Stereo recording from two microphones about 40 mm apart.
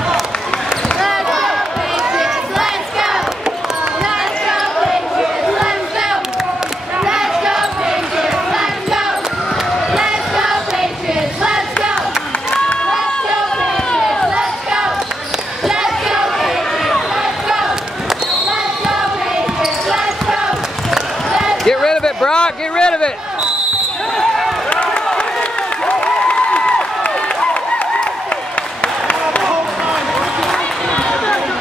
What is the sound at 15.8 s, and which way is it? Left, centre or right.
Chatter, centre.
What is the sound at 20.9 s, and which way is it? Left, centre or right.
Basketball bounce, centre.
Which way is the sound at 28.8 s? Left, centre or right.
Left.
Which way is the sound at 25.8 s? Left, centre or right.
Left.